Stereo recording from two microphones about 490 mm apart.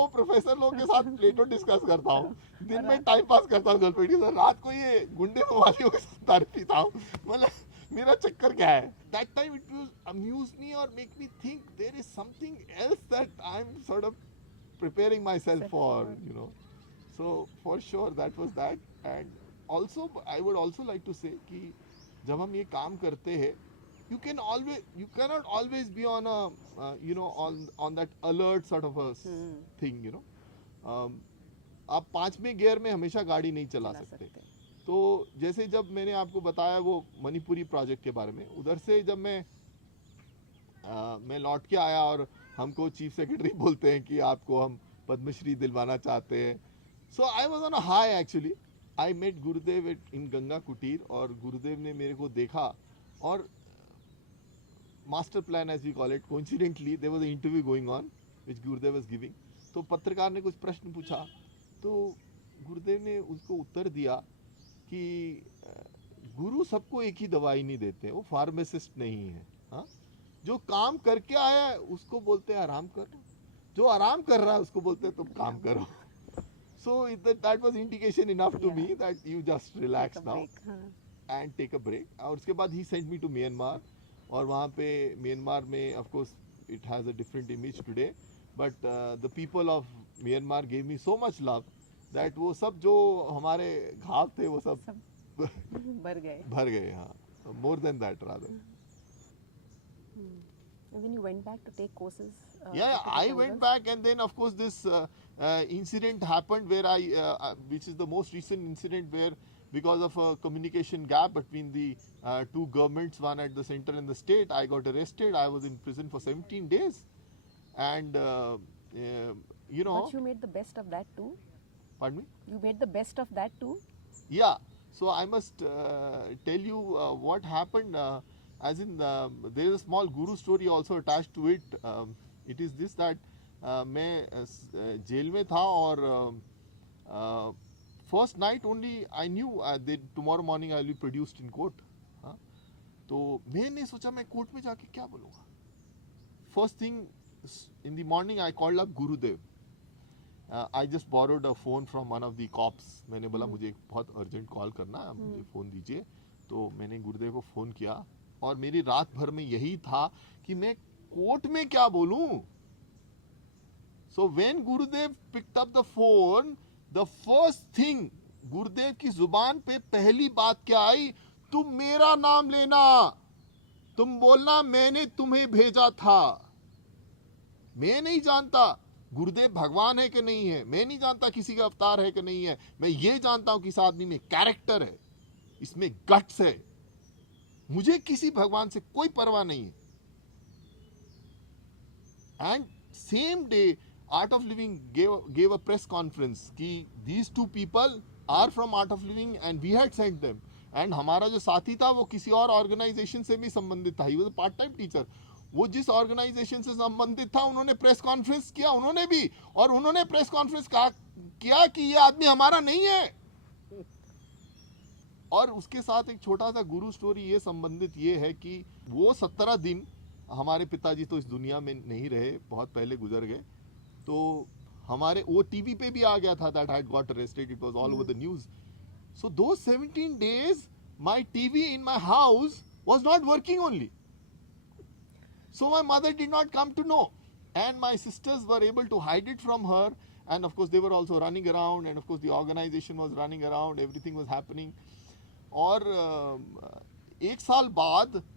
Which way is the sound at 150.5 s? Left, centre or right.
Left.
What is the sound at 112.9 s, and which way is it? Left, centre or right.
Speech, left.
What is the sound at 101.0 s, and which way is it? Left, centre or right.
Speech, right.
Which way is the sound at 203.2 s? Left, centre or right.
Left.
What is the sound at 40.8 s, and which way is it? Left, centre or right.
Speech, left.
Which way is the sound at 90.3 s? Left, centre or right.
Left.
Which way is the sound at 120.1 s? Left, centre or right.
Right.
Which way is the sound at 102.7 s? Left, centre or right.
Left.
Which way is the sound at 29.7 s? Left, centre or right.
Left.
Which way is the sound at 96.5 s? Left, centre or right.
Left.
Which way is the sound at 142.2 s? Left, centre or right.
Left.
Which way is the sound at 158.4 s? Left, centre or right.
Left.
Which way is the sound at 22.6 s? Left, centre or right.
Left.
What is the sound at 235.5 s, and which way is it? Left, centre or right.
A man's voice, left.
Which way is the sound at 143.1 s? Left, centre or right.
Left.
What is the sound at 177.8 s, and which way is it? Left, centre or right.
A man's voice, left.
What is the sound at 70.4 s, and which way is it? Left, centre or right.
A man's voice, left.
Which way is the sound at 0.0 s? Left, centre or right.
Left.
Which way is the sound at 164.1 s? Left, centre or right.
Left.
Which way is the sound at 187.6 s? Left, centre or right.
Left.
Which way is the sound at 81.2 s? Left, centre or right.
Left.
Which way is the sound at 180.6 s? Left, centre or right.
Left.